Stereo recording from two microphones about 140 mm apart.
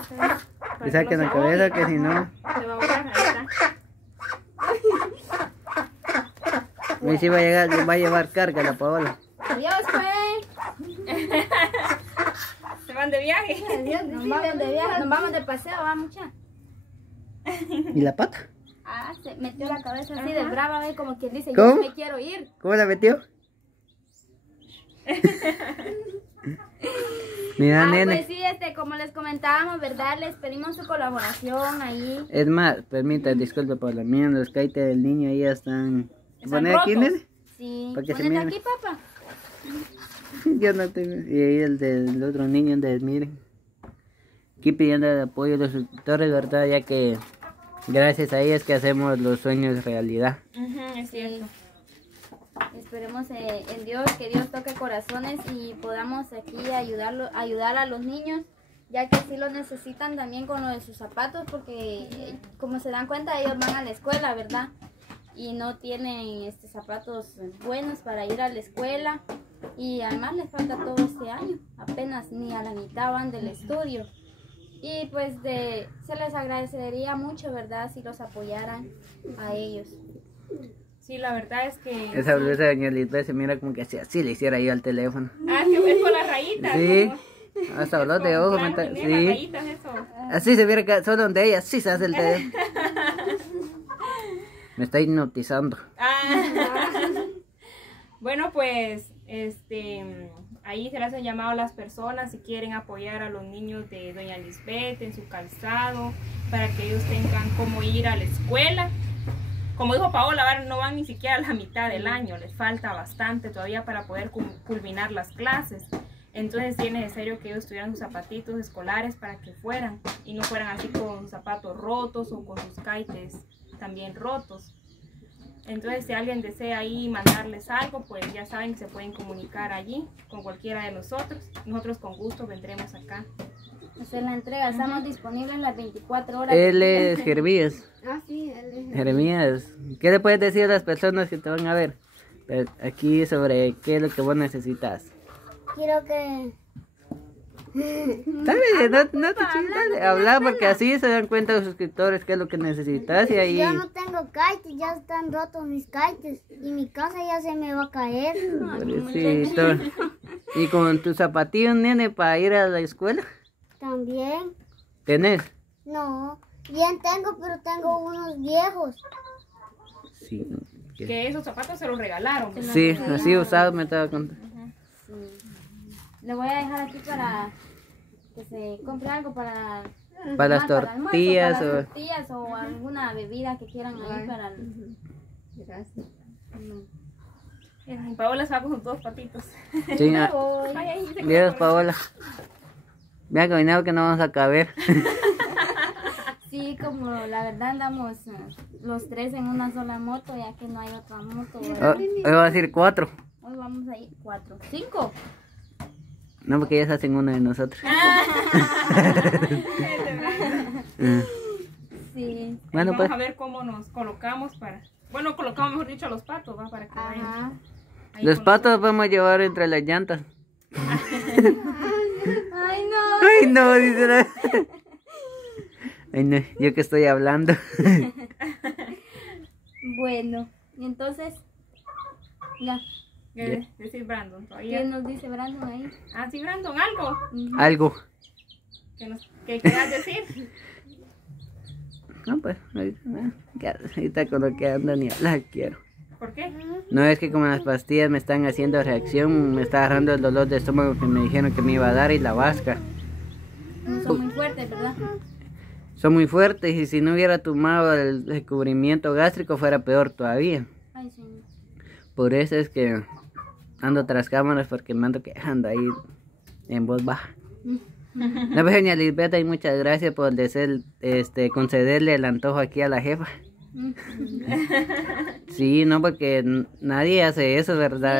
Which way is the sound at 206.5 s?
15° right (ahead or behind).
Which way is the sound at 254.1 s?
35° right (ahead or behind).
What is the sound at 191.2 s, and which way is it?
Speech, 20° right (ahead or behind).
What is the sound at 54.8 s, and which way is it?
Speech, 15° right (ahead or behind).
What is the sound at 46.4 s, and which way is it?
Speech, 20° right (ahead or behind).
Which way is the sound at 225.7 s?
10° right (ahead or behind).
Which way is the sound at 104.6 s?
65° right (ahead or behind).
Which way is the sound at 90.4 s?
20° right (ahead or behind).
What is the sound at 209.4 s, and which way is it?
Chuckle, 10° right (ahead or behind).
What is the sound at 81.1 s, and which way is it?
Speech, 15° right (ahead or behind).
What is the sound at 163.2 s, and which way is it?
Cough, 10° right (ahead or behind).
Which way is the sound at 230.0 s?
25° right (ahead or behind).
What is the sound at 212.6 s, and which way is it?
A woman's voice, 10° right (ahead or behind).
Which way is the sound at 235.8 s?
15° right (ahead or behind).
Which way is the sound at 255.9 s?
10° right (ahead or behind).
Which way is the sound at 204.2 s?
35° right (ahead or behind).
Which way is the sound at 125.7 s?
15° right (ahead or behind).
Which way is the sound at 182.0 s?
25° right (ahead or behind).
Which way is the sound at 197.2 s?
45° right (ahead or behind).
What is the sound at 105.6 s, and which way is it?
A woman's voice, 15° right (ahead or behind).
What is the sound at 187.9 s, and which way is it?
Speech, 10° right (ahead or behind).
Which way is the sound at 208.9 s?
15° right (ahead or behind).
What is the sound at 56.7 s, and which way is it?
Speech, 25° right (ahead or behind).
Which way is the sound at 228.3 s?
10° right (ahead or behind).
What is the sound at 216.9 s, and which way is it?
Speech, 25° right (ahead or behind).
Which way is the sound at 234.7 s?
30° right (ahead or behind).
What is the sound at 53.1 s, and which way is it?
Speech, 15° right (ahead or behind).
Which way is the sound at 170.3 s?
10° right (ahead or behind).